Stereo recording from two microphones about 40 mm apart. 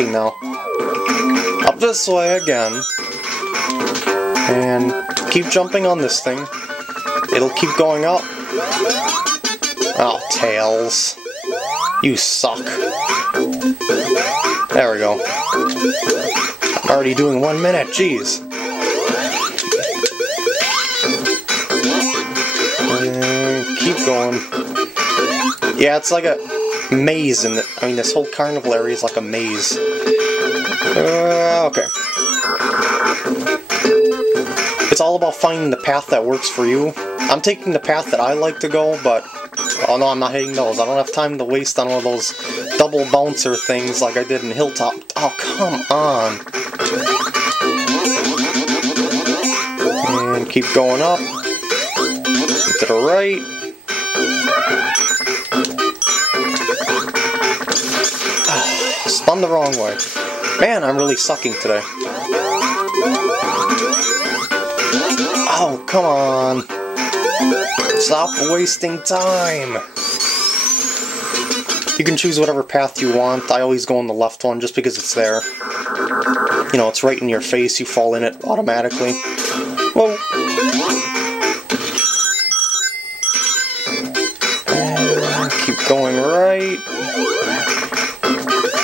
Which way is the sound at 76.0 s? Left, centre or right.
Centre.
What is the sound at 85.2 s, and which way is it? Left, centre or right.
Music, centre.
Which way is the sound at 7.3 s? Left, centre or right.
Centre.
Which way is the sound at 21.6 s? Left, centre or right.
Centre.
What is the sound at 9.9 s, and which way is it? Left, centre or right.
Speech, centre.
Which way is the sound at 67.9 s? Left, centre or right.
Centre.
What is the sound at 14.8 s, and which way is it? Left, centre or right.
Speech, centre.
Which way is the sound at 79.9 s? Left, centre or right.
Centre.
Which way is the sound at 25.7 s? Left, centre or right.
Centre.